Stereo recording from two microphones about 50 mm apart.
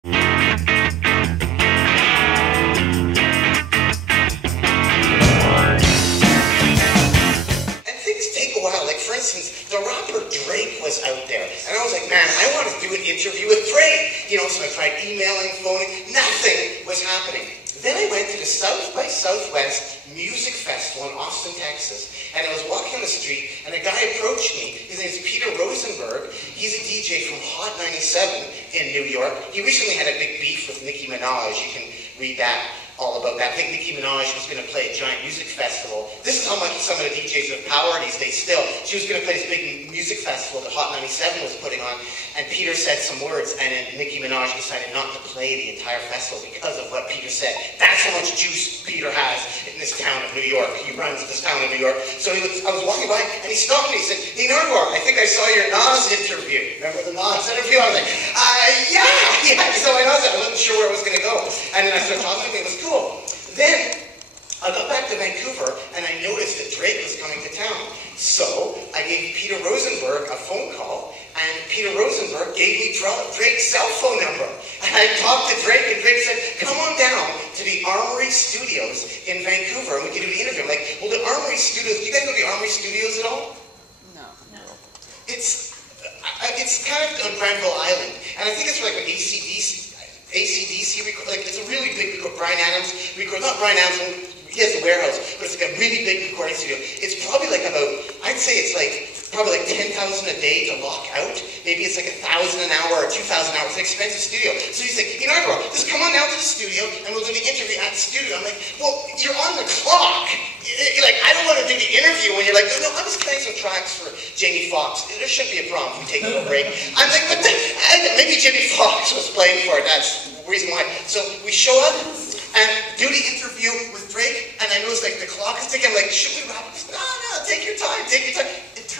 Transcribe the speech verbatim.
The rapper Drake was out there, and I was like, man, I want to do an interview with Drake. You know, so I tried emailing, phoning, nothing was happening. Then I went to the South by Southwest Music Festival in Austin, Texas, and I was walking on the street, and a guy approached me. His name is Peter Rosenberg. He's a D J from Hot ninety-seven in New York. He recently had a big beef with Nicki Minaj. You can read that. All about that. I think Nicki Minaj was going to play a giant music festival. This is how much some of the D Js have power these days still. She was going to play this big music festival that Hot ninety-seven was putting on, and Peter said some words, and then Nicki Minaj decided not to play the entire festival because of what Peter said. That's how much juice Peter has in this town of New York. He runs this town of New York. So he was, I was walking by, and he stopped me. He said, hey, Nardwuar, I think I saw your Nas interview. Remember the Nas interview? I was like, uh, yeah, yeah. So I was, I wasn't sure where it was going to go. And then I started talking to him. It was cool. Then I got back to Vancouver, and I noticed that Drake was coming to town. So I gave Peter Rosenberg a phone call, and Peter Rosenberg gave me Drake's cell phone number. And I talked to Drake, and Drake said, come on down to the Armory Studios in Vancouver, and we can do the interview. I'm like, well, the Armory Studios, do you guys know the Armory Studios at all? No. No. It's, uh, it's kind of on Granville Island, and I think it's like an A C D C. A C D C record, like it's a really big record. Bryan Adams record, not Bryan Adams, he has the warehouse, but it's like a really big recording studio. It's probably like about, I'd say it's like, probably like ten thousand a day to lock out. Maybe it's like a thousand an hour or two thousand an hour. It's an expensive studio. So he's like, you know, bro, just come on down to the studio and we'll do the interview at the studio. I'm like, well, you're on the clock. You're like, I don't want to do the interview when you're like, no, no, I'm just playing some tracks for Jamie Foxx. There shouldn't be a problem if we take a little break. I'm like, but the, maybe Jamie Foxx was playing for it. That's the reason why. So we show up and do the interview with Drake, and I notice like the clock is ticking. I'm like, should we wrap this? No, no, take your time, take your time.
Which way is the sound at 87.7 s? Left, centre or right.
Centre.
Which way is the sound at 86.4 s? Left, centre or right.
Centre.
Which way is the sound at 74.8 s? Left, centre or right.
Right.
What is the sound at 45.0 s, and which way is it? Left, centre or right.
A woman's voice, right.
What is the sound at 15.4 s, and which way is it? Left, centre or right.
A man's voice, right.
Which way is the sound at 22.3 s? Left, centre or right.
Right.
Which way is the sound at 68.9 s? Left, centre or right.
Right.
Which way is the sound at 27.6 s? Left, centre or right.
Right.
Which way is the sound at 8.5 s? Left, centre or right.
Centre.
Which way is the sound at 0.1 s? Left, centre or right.
Centre.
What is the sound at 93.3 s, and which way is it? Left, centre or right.
A man's voice, centre.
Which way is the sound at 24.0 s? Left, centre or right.
Centre.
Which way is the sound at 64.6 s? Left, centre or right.
Right.